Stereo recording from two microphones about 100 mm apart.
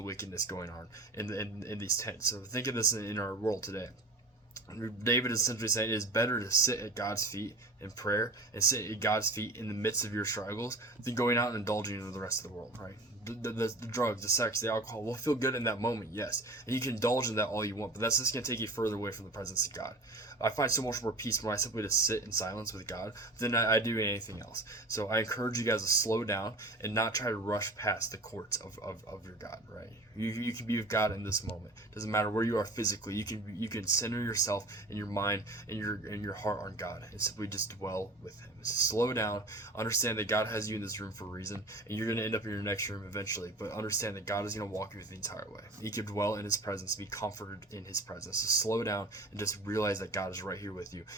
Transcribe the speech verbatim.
wickedness going on in, in, in these tents. So think of this in, in our world today. David is essentially saying it is better to sit at God's feet in prayer and sit at God's feet in the midst of your struggles than going out and indulging in the rest of the world, right? The, the, the drugs, the sex, the alcohol will feel good in that moment, yes. And you can indulge in that all you want, but that's just going to take you further away from the presence of God. I find so much more peace when I simply just sit in silence with God than I, I do anything else. So I encourage you guys to slow down and not try to rush past the courts of, of, of your God, right? You you can be with God in this moment. Doesn't matter where you are physically. You can you can center yourself and your mind and your and your heart on God and simply just dwell with Him. So slow down. Understand that God has you in this room for a reason, and you're going to end up in your next room eventually. But understand that God is going to walk you the entire way. You can dwell in His presence, be comforted in His presence. So slow down and just realize that God is right here with you,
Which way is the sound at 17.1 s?
35° left (ahead or behind).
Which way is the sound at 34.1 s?
35° left (ahead or behind).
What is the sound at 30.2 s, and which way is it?
Speech, 35° left (ahead or behind).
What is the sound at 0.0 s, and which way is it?
Speech, 30° left (ahead or behind).